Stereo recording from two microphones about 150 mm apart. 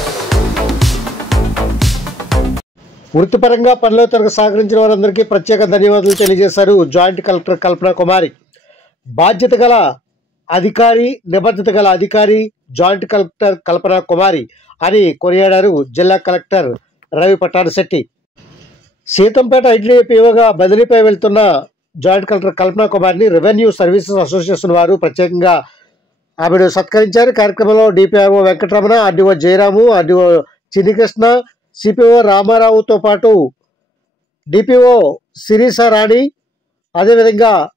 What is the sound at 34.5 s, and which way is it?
A man's voice, 30° left (ahead or behind).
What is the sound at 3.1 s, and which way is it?
Speech, 50° left (ahead or behind).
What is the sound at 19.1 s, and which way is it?
A man's voice, 45° left (ahead or behind).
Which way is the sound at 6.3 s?
45° left (ahead or behind).